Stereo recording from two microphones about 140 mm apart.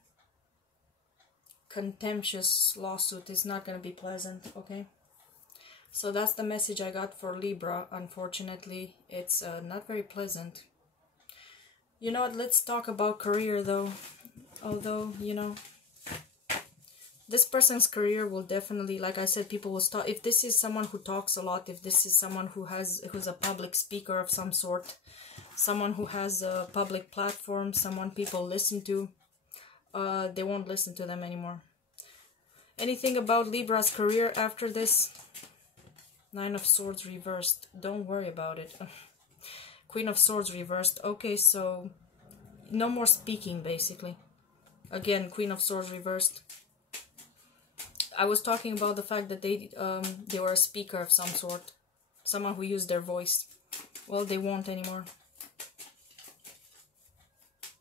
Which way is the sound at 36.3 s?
45° left (ahead or behind).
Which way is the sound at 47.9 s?
45° left (ahead or behind).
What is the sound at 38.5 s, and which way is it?
Speech, 45° left (ahead or behind).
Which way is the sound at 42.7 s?
45° left (ahead or behind).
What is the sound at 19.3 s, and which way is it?
Speech, 40° left (ahead or behind).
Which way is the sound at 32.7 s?
45° left (ahead or behind).